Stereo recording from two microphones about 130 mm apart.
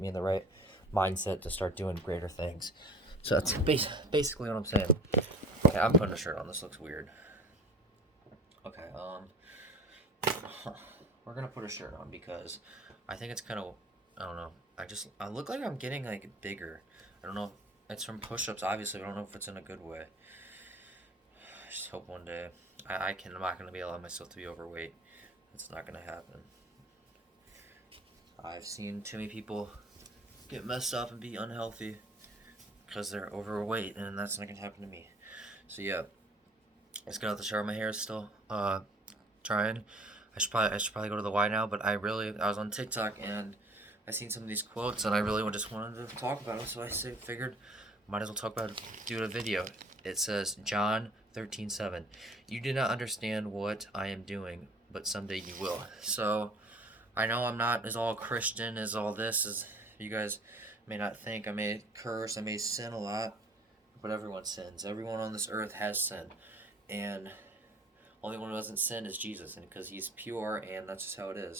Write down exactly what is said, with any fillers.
me in the right mindset to start doing greater things. So that's bas- basically what I'm saying. Okay, I'm putting a shirt on. This looks weird. Okay, um, we're gonna put a shirt on because I think it's kind of, I don't know. I just, I look like I'm getting like bigger. I don't know. It's from push-ups, obviously. I don't know if it's in a good way. I just hope one day I, I can. I'm not gonna be allowing myself to be overweight. It's not gonna happen. I've seen too many people get messed up and be unhealthy because they're overweight, and that's not gonna happen to me. So yeah, I just got out the shower. My hair is still uh trying. I should probably I should probably go to the Y now, but I really I was on TikTok and I seen some of these quotes and I really just wanted to talk about them. So I figured might as well talk about it, do a video. It says John thirteen seven. You do not understand what I am doing, but someday you will. So I know I'm not as all Christian as all this as you guys may not think. I may curse, I may sin a lot, but everyone sins. Everyone on this earth has sin, and only one who doesn't sin is Jesus, and because he's pure, and that's just how it is.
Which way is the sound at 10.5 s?
15° right (ahead or behind).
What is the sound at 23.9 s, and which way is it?
Speech, 10° right (ahead or behind).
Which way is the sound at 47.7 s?
5° right (ahead or behind).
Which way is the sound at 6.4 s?
10° right (ahead or behind).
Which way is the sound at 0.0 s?
30° left (ahead or behind).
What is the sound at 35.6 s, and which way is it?
Speech, 15° right (ahead or behind).